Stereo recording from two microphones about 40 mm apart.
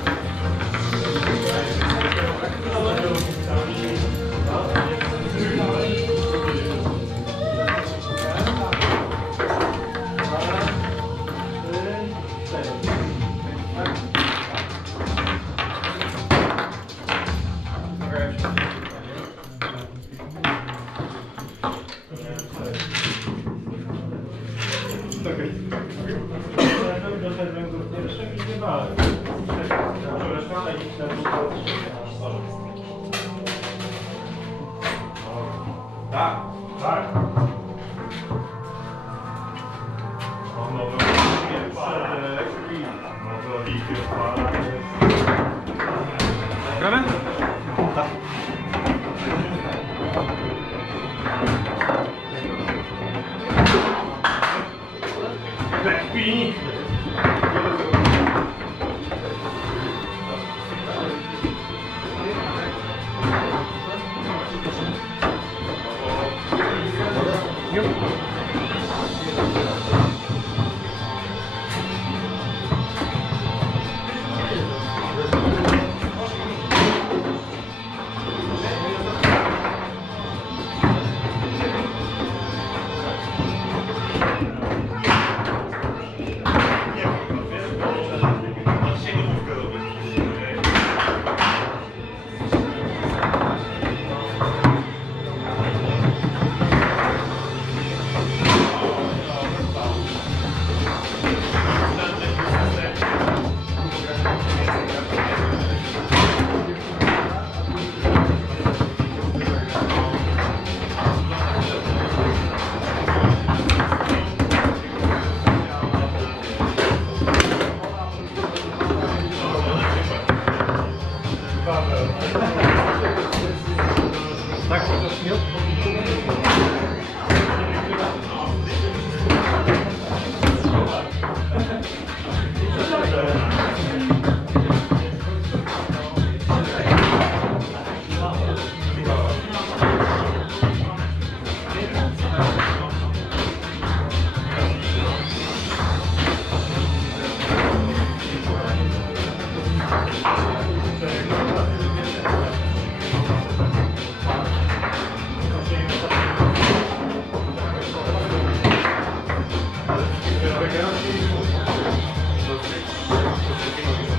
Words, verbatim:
Tak, tak. Ono będzie lekki, może liczy odpala. Gramy? Tak. Lekki. Tak,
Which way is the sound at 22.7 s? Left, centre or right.
Right.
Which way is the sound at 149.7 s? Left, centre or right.
Right.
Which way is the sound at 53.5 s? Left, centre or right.
Right.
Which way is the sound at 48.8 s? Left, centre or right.
Right.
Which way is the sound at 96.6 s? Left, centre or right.
Right.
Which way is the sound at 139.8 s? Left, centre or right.
Right.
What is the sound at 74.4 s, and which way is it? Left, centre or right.
Music, right.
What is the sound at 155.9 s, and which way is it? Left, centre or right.
Music, right.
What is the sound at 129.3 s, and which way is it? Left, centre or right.
Music, right.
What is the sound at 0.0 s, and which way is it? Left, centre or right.
Music, right.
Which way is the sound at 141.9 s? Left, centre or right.
Right.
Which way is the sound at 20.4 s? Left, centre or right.
Right.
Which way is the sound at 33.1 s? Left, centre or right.
Right.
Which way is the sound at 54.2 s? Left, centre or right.
Right.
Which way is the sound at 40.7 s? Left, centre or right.
Right.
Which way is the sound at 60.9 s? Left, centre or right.
Right.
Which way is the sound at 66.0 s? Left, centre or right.
Right.